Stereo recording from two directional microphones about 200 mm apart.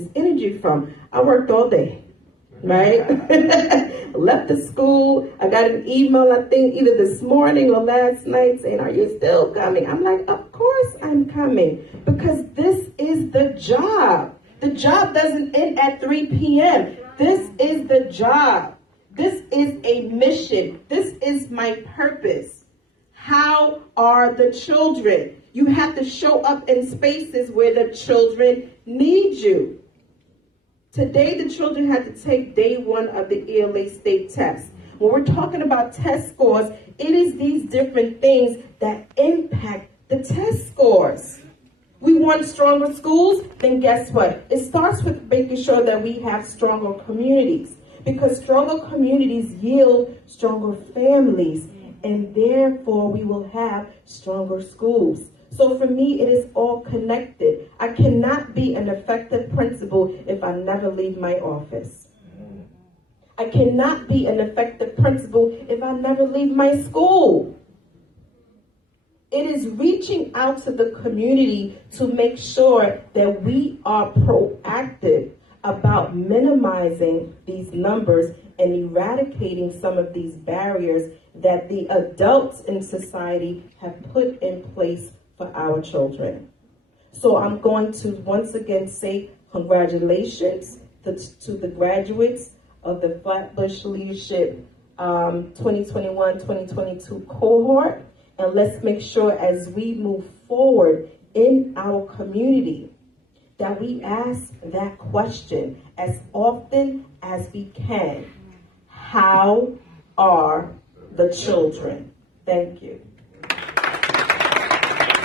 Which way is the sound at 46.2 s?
30° left (ahead or behind).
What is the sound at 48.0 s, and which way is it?
A woman's voice, 30° left (ahead or behind).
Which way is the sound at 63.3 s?
25° left (ahead or behind).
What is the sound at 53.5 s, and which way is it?
A woman's voice, 30° left (ahead or behind).